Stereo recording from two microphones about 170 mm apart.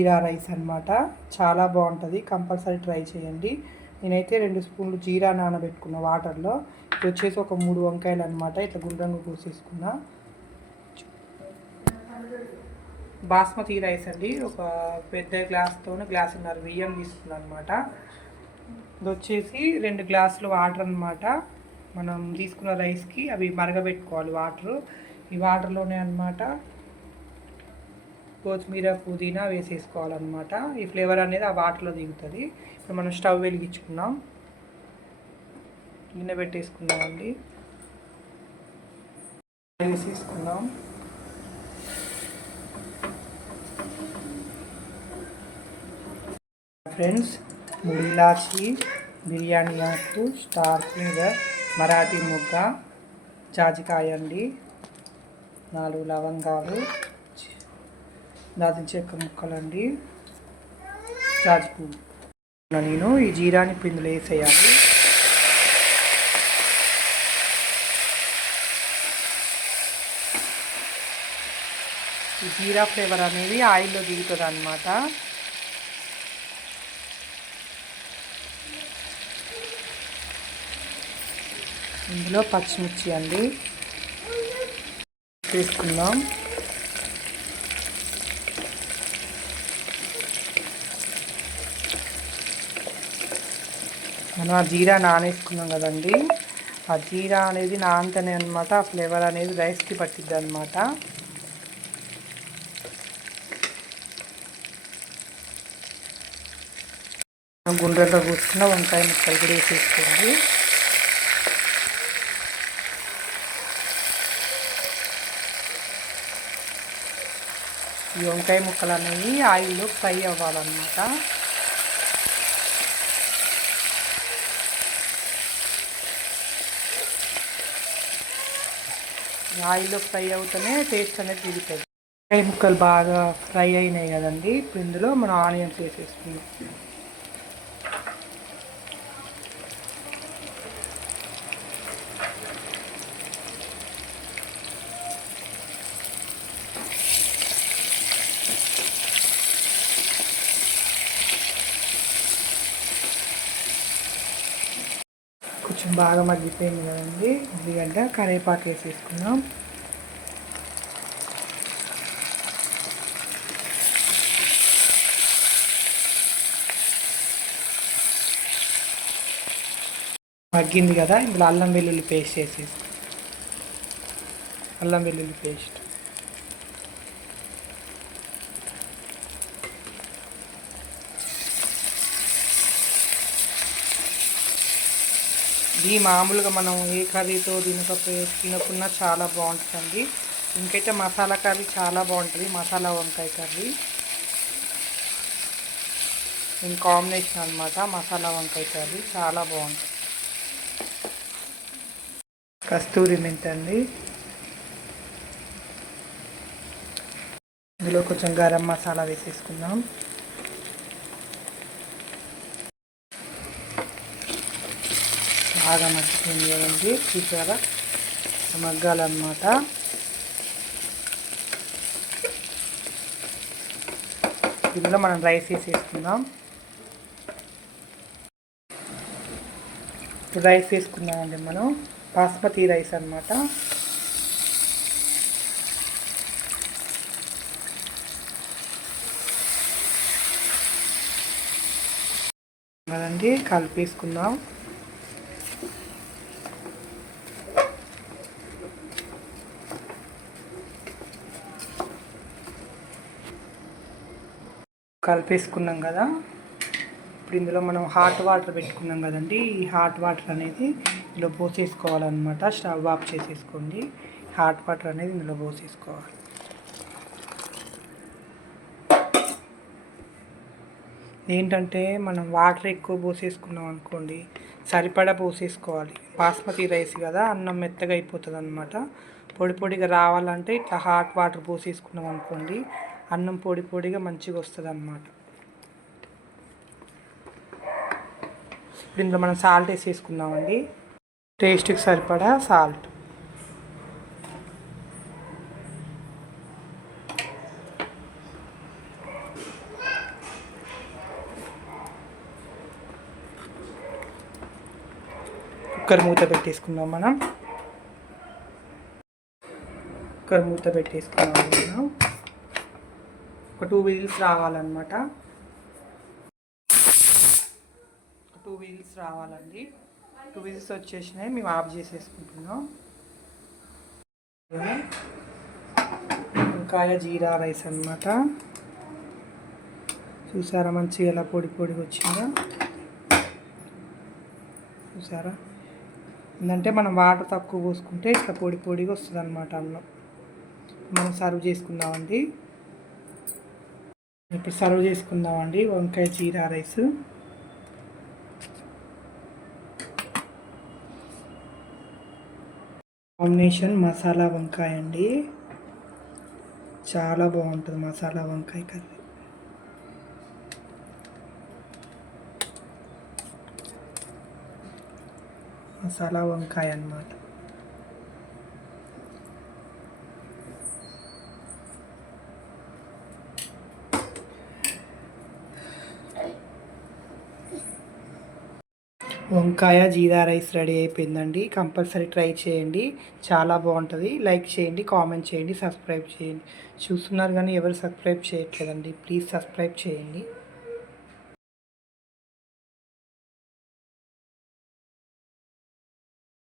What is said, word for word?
జీరా rice అన్నమాట. చాలా బాగుంటుంది, కంపల్సరీ ట్రై చేయండి. నేనైతే రెండు స్పూన్లు జీరా నానబెట్టుకున్న వాటర్లో. ఇది వచ్చేసి ఒక మూడు వంకాయలు అనమాట, ఇట్లా గుండ్రంగా కోసేసుకున్నా. బాస్మతి రైస్ అండి, ఒక పెద్ద గ్లాస్తో గ్లాసున్నర బియ్యం తీసుకున్నాను అనమాట. ఇది వచ్చేసి రెండు గ్లాసులు వాటర్ అనమాట. మనం తీసుకున్న రైస్కి అవి మరగబెట్టుకోవాలి వాటరు. ఈ వాటర్లోనే అనమాట కొత్తిమీర పుదీనా వేసేసుకోవాలన్నమాట. ఈ ఫ్లేవర్ అనేది ఆ వాటర్లో దిగుతుంది. ఇప్పుడు మనం స్టవ్ వెలిగించుకున్నాం, గిన్నె పెట్టేసుకున్నామండి. వేసేసుకున్నాం. ఫ్రెండ్స్, మూడు ఇలాచి, బిర్యానీ ఆకు, స్టార్ ఫ్లేవర్, మరాఠీ మొగ్గ, జాజికాయ అండి, నాలుగు లవంగాలు, దాల్చిన చెక్క ముక్కలండి, జాజి పువ్వు. నేను ఈ జీరాని పిందులు వేసేయాలి. ఈ జీరా ఫ్లేవర్ అనేది ఆయిల్లో దిగుతుంది అన్నమాట. ఇందులో పచ్చిమిర్చి అండి వేసుకుందాం. మనం ఆ జీరా నానేసుకున్నాం కదండి, ఆ జీరా అనేది నానతనే అనమాట ఆ ఫ్లేవర్ అనేది రైస్కి పట్టిద్ది అనమాట. గుండ్రగా కూర్చున్న వంకాయ ముక్కలు కూడా వేసేసుకోండి. ఈ వంకాయ ముక్కలు అనేవి ఆయిల్లో ఫ్రై అవ్వాలన్నమాట. ఆయిల్లో ఫ్రై అవుతూనే టేస్ట్ అనేది దిగుతుంది. వంకాయ ముక్కలు బాగా ఫ్రై అయినాయి కదండి. ఇప్పుడు ఇందులో మనం ఆనియన్స్ వేసేసుకున్నాం. కొంచెం బాగా మగ్గిపోయింది కదండి. ఉల్లిగడ్డ, కరివేపాకు వేసేసుకున్నాం. మగ్గింది కదా, ఇందులో అల్లం వెల్లుల్లి పేస్ట్ వేసేసి అల్లం వెల్లుల్లి పేస్ట్ ఇది మామూలుగా మనం ఏ కర్రీతో తినకపోయి తినకున్నా చాలా బాగుంటుందండి. ఇంకైతే మసాలా కర్రీ చాలా బాగుంటుంది, మసాలా వంకాయ కర్రీ ఇన్ కాంబినేషన్ అనమాట. మసాలా వంకాయ కర్రీ చాలా బాగుంటుంది. కస్తూరి మెంతి అండి, ఇందులో కొంచెం గరం మసాలా వేసేసుకుందాం. బాగా మగ్గిపోయింది కదండి, చూసారా మగ్గాలన్నమాట. ఇందులో మనం రైస్ వేసేసుకుందాం. రైస్ వేసుకున్నామండి, మనం బాస్మతి రైస్ అన్నమాట. కదండి కలిపేసుకుందాం. కలిపేసుకున్నాం కదా, ఇప్పుడు ఇందులో మనం హాట్ వాటర్ పెట్టుకున్నాం కదండి, ఈ హాట్ వాటర్ అనేది ఇందులో పోసేసుకోవాలన్నమాట. స్టవ్ ఆఫ్ చేసేసుకోండి. హాట్ వాటర్ అనేది ఇందులో పోసేసుకోవాలి. ఏంటంటే మనం వాటర్ ఎక్కువ పోసేసుకున్నాం అనుకోండి, సరిపడా పోసేసుకోవాలి. బాస్మతి రైస్ కదా, అన్నం మెత్తగా అయిపోతుంది అన్నమాట. పొడి పొడిగా రావాలంటే ఇట్లా హాట్ వాటర్ పోసేసుకున్నాం అనుకోండి, అన్నం పొడి పొడిగా మంచిగా వస్తుంది అన్నమాట. దీంట్లో మనం సాల్ట్ వేసేసుకుందామండి, టేస్ట్కి సరిపడా సాల్ట్. కుక్కర్ మూత పెట్టేసుకుందాం మనం. కుక్కర్ మూత పెట్టేసుకుందాం మనం. ఒక టూ విజిల్స్ రావాలన్నమాట. టూ విజిల్స్ రావాలండి. టూ విజిల్స్ వచ్చేసినాయి, మేము ఆఫ్ చేసేసుకుంటున్నాం. వంకాయ జీరా రైస్ అన్నమాట. చూసారా మంచిగా ఎలా పొడి పొడిగా వచ్చిందా, చూసారా. ఏంటంటే మనం వాటర్ తక్కువ పోసుకుంటే ఇట్లా పొడి పొడిగా వస్తుంది అన్నమాట అన్నం. మనం సర్వ్ చేసుకుందామండి. ఇప్పుడు సర్వ్ చేసుకుందామండి వంకాయ జీరా రైస్. కాంబినేషన్ మసాలా వంకాయ అండి, చాలా బాగుంటుంది మసాలా వంకాయ కర్రీ. మసాలా వంకాయ అన్నమాట. వంకాయ జీరా రైస్ రెడీ అయిపోయిందండి. కంపల్సరీ ట్రై చేయండి, చాలా బాగుంటుంది. లైక్ చేయండి, కామెంట్ చేయండి, సబ్స్క్రైబ్ చేయండి. చూస్తున్నారు కానీ ఎవరు సబ్స్క్రైబ్ చేయట్లేదండి, ప్లీజ్ సబ్స్క్రైబ్ చేయండి.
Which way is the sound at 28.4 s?
15° right (ahead or behind).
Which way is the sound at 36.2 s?
Centre (ahead or behind).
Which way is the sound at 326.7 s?
30° left (ahead or behind).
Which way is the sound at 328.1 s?
10° left (ahead or behind).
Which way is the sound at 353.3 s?
40° left (ahead or behind).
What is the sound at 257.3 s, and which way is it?
A man's voice, 15° right (ahead or behind).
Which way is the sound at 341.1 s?
20° left (ahead or behind).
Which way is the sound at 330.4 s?
20° left (ahead or behind).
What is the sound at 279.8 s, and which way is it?
Speech, centre (ahead or behind).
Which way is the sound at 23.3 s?
15° right (ahead or behind).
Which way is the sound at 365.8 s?
30° left (ahead or behind).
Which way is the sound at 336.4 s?
15° left (ahead or behind).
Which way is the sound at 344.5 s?
35° left (ahead or behind).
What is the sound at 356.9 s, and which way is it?
Speech, 45° left (ahead or behind).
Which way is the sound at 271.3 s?
10° right (ahead or behind).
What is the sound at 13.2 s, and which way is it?
Speech, 10° left (ahead or behind).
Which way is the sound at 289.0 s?
15° right (ahead or behind).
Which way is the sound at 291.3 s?
10° right (ahead or behind).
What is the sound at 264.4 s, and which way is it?
Speech, 15° right (ahead or behind).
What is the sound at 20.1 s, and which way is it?
Speech, 10° right (ahead or behind).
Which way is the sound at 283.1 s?
10° right (ahead or behind).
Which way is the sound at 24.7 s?
25° right (ahead or behind).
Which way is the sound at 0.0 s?
15° left (ahead or behind).